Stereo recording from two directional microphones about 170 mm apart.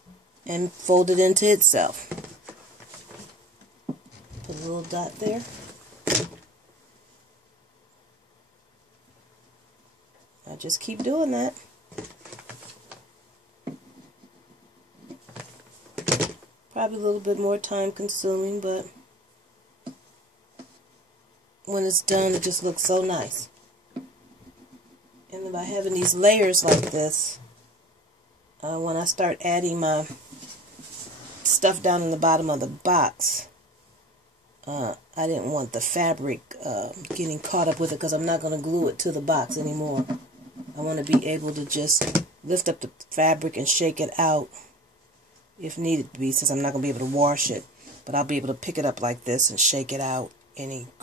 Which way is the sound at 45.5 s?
50° right (ahead or behind).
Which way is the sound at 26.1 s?
55° right (ahead or behind).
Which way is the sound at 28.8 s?
50° right (ahead or behind).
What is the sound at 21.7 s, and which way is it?
Speech, 55° right (ahead or behind).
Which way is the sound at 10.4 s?
50° right (ahead or behind).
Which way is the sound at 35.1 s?
55° right (ahead or behind).